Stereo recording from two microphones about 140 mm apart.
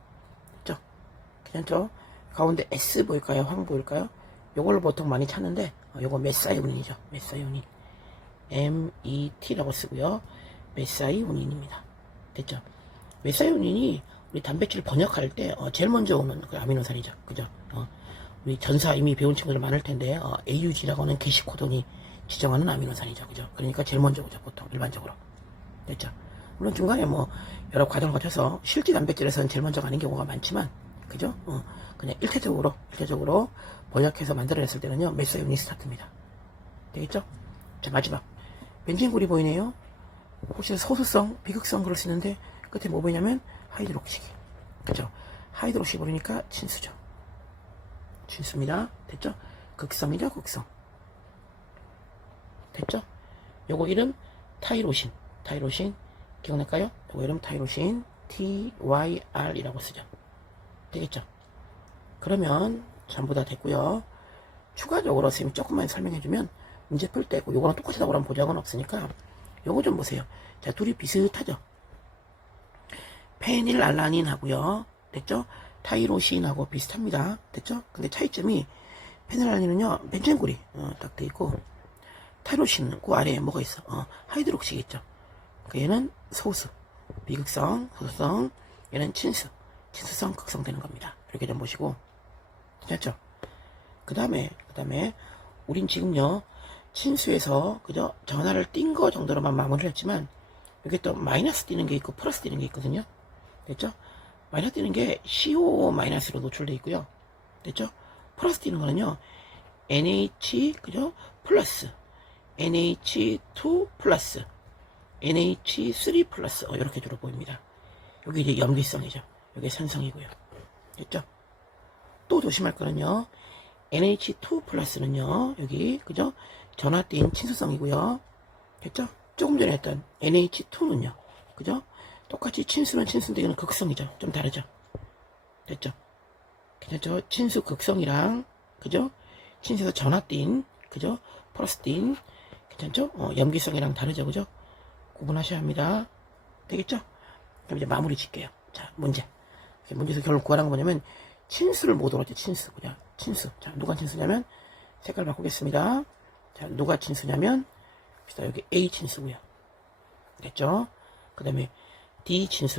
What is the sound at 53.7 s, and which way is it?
Speech, 40° left (ahead or behind).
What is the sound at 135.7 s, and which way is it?
Speech, 40° left (ahead or behind).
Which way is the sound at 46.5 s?
25° left (ahead or behind).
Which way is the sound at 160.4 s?
35° left (ahead or behind).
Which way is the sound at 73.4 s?
15° left (ahead or behind).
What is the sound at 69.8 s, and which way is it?
Speech, 20° left (ahead or behind).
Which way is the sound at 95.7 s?
40° left (ahead or behind).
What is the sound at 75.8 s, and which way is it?
Speech, 30° left (ahead or behind).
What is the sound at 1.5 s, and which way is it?
Speech, 25° left (ahead or behind).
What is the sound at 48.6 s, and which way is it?
Speech, 20° left (ahead or behind).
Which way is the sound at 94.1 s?
30° left (ahead or behind).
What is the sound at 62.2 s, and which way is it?
Speech, 35° left (ahead or behind).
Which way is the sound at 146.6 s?
30° left (ahead or behind).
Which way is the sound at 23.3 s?
30° left (ahead or behind).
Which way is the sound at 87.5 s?
20° left (ahead or behind).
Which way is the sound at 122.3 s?
30° left (ahead or behind).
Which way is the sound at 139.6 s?
40° left (ahead or behind).